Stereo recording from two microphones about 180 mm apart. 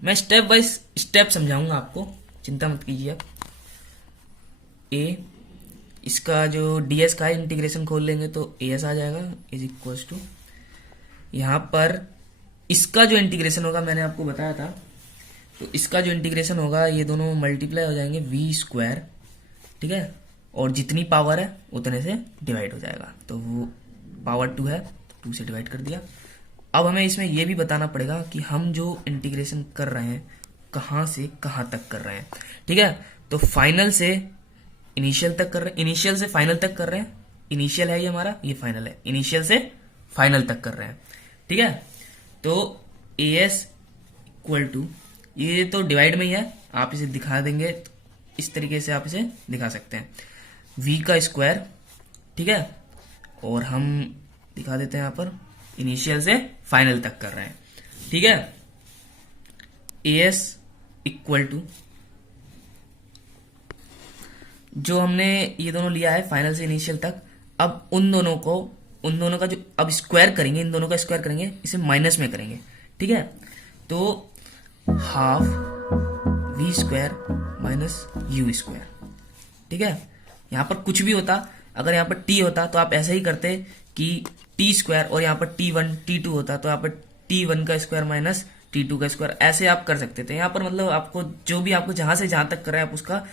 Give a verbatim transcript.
मैं step by step समझाऊंगा आपको, चिंता मत कीजिए आप। ए इसका जो डीएस का है इंटीग्रेशन खोल लेंगे तो एस आ जाएगा इज इक्वल टू, यहाँ पर इसका जो इंटीग्रेशन होगा मैंने आपको बताया था, तो इसका जो इंटीग्रेशन होगा ये दोनों मल्टीप्लाई हो जाएंगे वी स्क्वायर, ठीक है, और जितनी पावर है उतने से डिवाइड हो जाएगा, तो वो पावर टू है तो टू से डिवाइड कर दिया। अब हमें इसमें यह भी बताना पड़ेगा कि हम जो इंटीग्रेशन कर रहे हैं कहाँ से कहाँ तक कर रहे हैं, ठीक है। तो फाइनल से इनिशियल तक कर रहे हैं, इनिशियल से फाइनल तक कर रहे हैं, इनिशियल है ये हमारा, ये फाइनल है, इनिशियल से फाइनल तक कर रहे हैं, ठीक है। तो ए एस इक्वल टू, ये तो डिवाइड में ही है, आप इसे दिखा देंगे तो इस तरीके से आप इसे दिखा सकते हैं, v का स्क्वायर, ठीक है, और हम दिखा देते हैं यहाँ पर इनिशियल से फाइनल तक कर रहे हैं, ठीक है। ए एस इक्वल टू, जो हमने ये दोनों लिया है फाइनल से इनिशियल तक, अब उन दोनों को, उन दोनों का जो अब स्क्वायर करेंगे, इन दोनों का स्क्वायर करेंगे, इसे माइनस में करेंगे, ठीक है। तो half we square minus you square, ठीक है। यहां पर कुछ भी होता, अगर यहां पर टी होता तो आप ऐसा ही करते कि टी स्क्वायर, और यहां पर टी वन टी टू होता तो यहां पर टी वन का स्क्वायर माइनस टी टू का स्क्वायर, ऐसे आप कर सकते थे। यहाँ पर मतलब आपको जो भी आपको जहां से जहां तक कर रहे हैं आप उसका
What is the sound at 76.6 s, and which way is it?
Speech, 50° right (ahead or behind).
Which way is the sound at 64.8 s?
40° right (ahead or behind).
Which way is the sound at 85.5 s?
40° right (ahead or behind).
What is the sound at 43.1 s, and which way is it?
Speech, 55° right (ahead or behind).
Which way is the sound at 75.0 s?
50° right (ahead or behind).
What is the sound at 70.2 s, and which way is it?
Speech, 50° right (ahead or behind).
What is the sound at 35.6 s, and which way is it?
Speech, 40° right (ahead or behind).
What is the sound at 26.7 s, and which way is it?
Speech, 50° right (ahead or behind).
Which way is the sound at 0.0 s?
65° right (ahead or behind).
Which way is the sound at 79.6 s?
45° right (ahead or behind).